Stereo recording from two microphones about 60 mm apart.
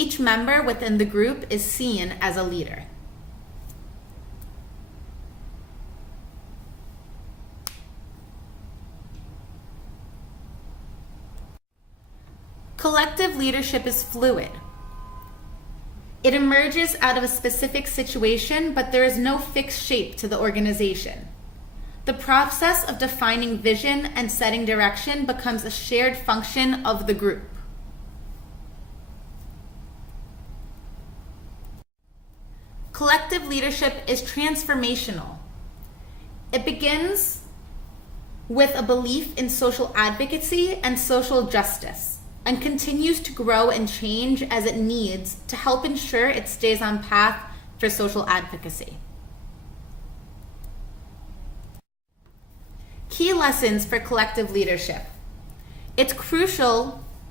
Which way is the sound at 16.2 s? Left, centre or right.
Left.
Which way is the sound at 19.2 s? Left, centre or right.
Left.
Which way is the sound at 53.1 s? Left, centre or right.
Left.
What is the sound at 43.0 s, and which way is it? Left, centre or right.
A woman's voice, left.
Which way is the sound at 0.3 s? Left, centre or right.
Left.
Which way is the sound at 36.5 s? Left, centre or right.
Left.